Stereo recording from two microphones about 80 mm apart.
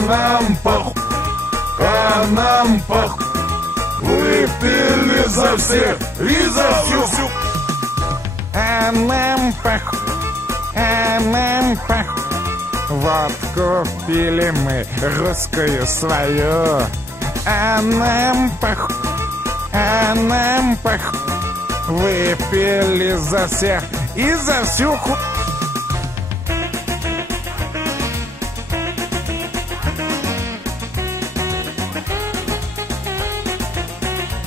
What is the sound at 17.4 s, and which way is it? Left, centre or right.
Music, right.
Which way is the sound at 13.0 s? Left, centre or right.
Right.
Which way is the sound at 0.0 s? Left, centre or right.
Right.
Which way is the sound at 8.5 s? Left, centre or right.
Right.